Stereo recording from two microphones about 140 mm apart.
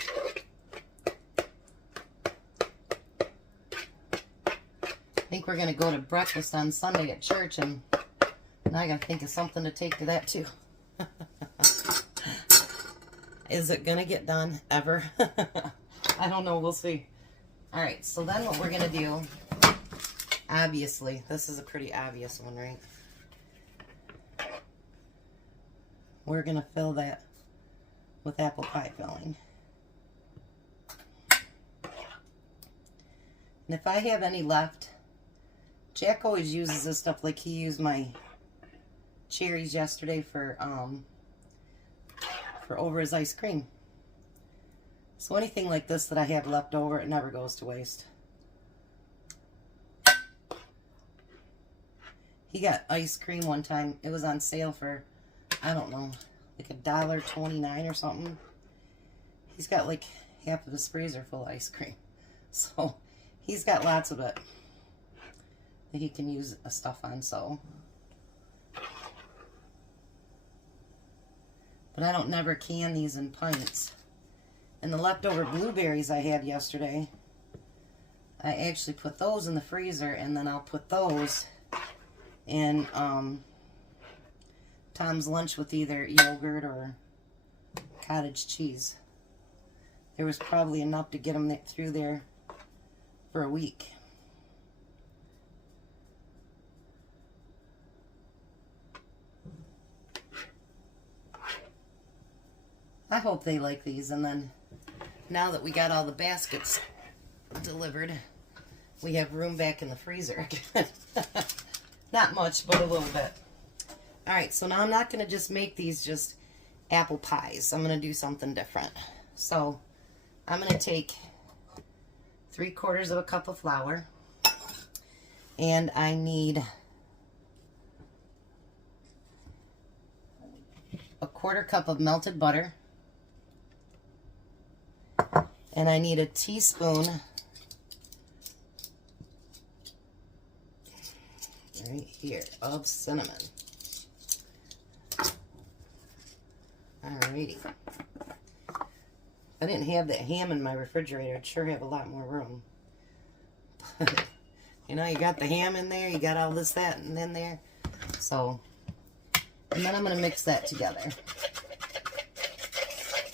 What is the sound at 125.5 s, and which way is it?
Speech, 45° left (ahead or behind).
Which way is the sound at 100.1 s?
25° left (ahead or behind).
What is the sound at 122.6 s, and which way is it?
Speech, 40° left (ahead or behind).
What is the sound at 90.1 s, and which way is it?
Speech, 45° left (ahead or behind).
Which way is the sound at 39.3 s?
45° left (ahead or behind).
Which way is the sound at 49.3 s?
20° right (ahead or behind).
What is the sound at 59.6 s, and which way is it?
Speech, 45° left (ahead or behind).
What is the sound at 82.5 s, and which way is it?
Speech, 45° left (ahead or behind).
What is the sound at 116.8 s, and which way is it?
Speech, 50° left (ahead or behind).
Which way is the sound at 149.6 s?
50° left (ahead or behind).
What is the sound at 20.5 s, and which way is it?
Speech, 50° left (ahead or behind).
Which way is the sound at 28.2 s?
45° left (ahead or behind).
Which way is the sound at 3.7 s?
5° left (ahead or behind).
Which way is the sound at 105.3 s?
65° left (ahead or behind).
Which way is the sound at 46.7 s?
45° left (ahead or behind).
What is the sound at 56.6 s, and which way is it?
Speech, 45° left (ahead or behind).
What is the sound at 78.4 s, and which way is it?
Speech, 40° left (ahead or behind).